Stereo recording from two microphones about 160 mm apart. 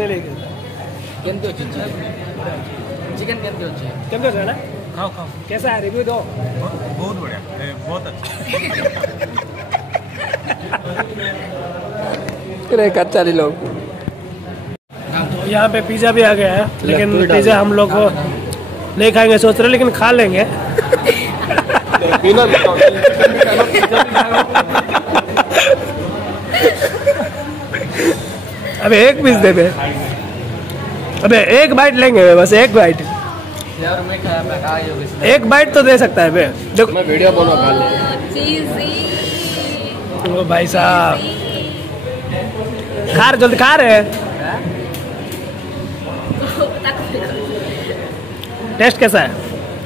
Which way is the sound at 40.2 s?
Centre (ahead or behind).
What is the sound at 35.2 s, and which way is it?
A man's voice, centre (ahead or behind).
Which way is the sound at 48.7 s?
Centre (ahead or behind).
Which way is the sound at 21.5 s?
5° left (ahead or behind).